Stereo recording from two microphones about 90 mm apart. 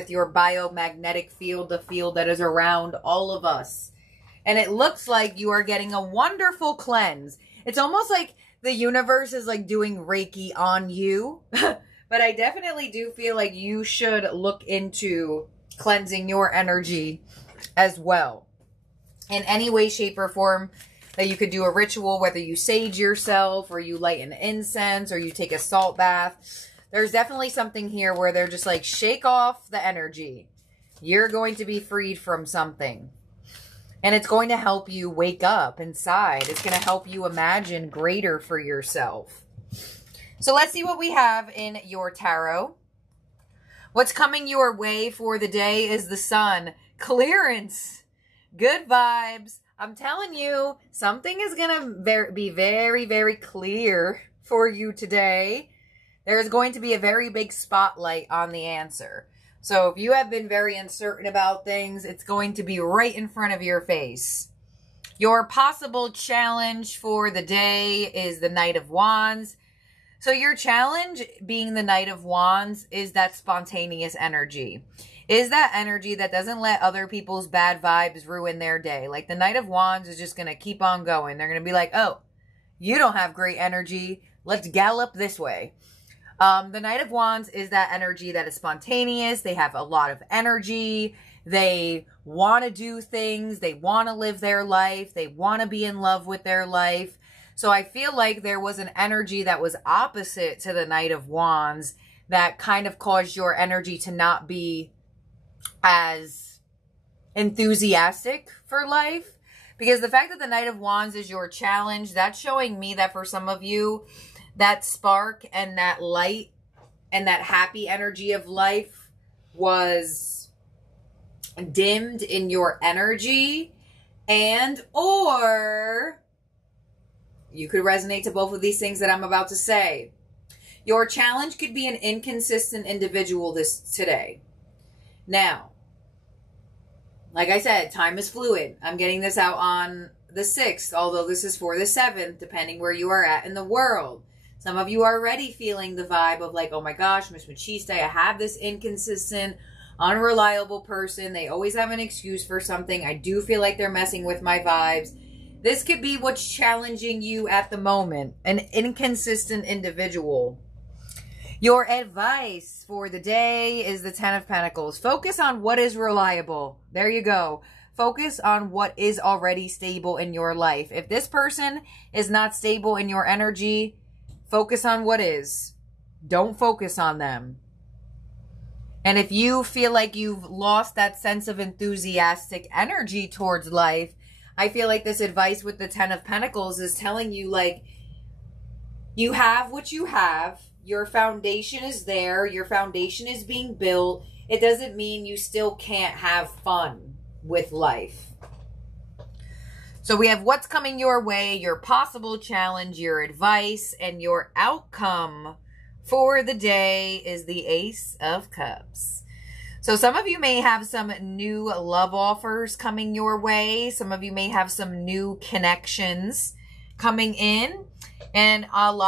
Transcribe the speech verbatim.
your biomagnetic field, the field that is around all of us. And it looks like you are getting a wonderful cleanse. It's almost like the universe is like doing Reiki on you. But I definitely do feel like you should look into cleansing your energy as well. In any way, shape, or form that you could do a ritual, whether you sage yourself or you light an incense or you take a salt bath. There's definitely something here where they're just like, shake off the energy. You're going to be freed from something. And it's going to help you wake up inside. It's going to help you imagine greater for yourself. So let's see what we have in your tarot. What's coming your way for the day is the Sun. Clearance. Good vibes. I'm telling you, something is going to be very, very clear for you today. There's going to be a very big spotlight on the answer. So if you have been very uncertain about things, it's going to be right in front of your face. Your possible challenge for the day is the Knight of Wands. So your challenge being the Knight of Wands is that spontaneous energy. Is that energy that doesn't let other people's bad vibes ruin their day. Like the Knight of Wands is just going to keep on going. They're going to be like, oh, you don't have great energy. Let's gallop this way. Um, the Knight of Wands is that energy that is spontaneous. They have a lot of energy. They want to do things. They want to live their life. They want to be in love with their life. So I feel like there was an energy that was opposite to the Knight of Wands that kind of caused your energy to not be as enthusiastic for life. Because the fact that the Knight of Wands is your challenge, that's showing me that for some of you, that spark and that light and that happy energy of life was dimmed in your energy. And or you could resonate to both of these things that I'm about to say. Your challenge could be an inconsistent individual this today. Now, like I said, time is fluid. I'm getting this out on the sixth, although this is for the seventh, depending where you are at in the world. Some of you are already feeling the vibe of like, oh my gosh, Miss Machiste, I have this inconsistent, unreliable person. They always have an excuse for something. I do feel like they're messing with my vibes. This could be what's challenging you at the moment. An inconsistent individual. Your advice for the day is the Ten of Pentacles. Focus on what is reliable. There you go. Focus on what is already stable in your life. If this person is not stable in your energy, focus on what is. Don't focus on them. And if you feel like you've lost that sense of enthusiastic energy towards life, I feel like this advice with the Ten of Pentacles is telling you, like, you have what you have. Your foundation is there. Your foundation is being built. It doesn't mean you still can't have fun with life. So we have what's coming your way, your possible challenge, your advice, and your outcome for the day is the Ace of Cups. So some of you may have some new love offers coming your way. Some of you may have some new connections coming in. And a lot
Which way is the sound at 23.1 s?
30° left (ahead or behind).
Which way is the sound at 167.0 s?
40° right (ahead or behind).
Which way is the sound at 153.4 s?
Centre (ahead or behind).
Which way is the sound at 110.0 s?
5° left (ahead or behind).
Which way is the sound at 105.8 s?
5° left (ahead or behind).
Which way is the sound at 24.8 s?
5° left (ahead or behind).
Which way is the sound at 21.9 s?
Centre (ahead or behind).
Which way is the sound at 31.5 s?
5° left (ahead or behind).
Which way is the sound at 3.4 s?
35° right (ahead or behind).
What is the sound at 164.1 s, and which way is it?
A woman's voice, 40° left (ahead or behind).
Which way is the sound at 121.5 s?
Centre (ahead or behind).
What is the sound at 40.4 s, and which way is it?
A woman's voice, 5° left (ahead or behind).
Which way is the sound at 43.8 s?
Centre (ahead or behind).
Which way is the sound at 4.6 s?
Centre (ahead or behind).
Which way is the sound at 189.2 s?
Centre (ahead or behind).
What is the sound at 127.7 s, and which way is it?
Speech, centre (ahead or behind).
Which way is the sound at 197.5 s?
Centre (ahead or behind).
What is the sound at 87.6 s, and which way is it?
Speech, centre (ahead or behind).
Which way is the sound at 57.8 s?
5° left (ahead or behind).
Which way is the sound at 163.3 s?
45° left (ahead or behind).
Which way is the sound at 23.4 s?
20° left (ahead or behind).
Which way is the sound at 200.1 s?
Centre (ahead or behind).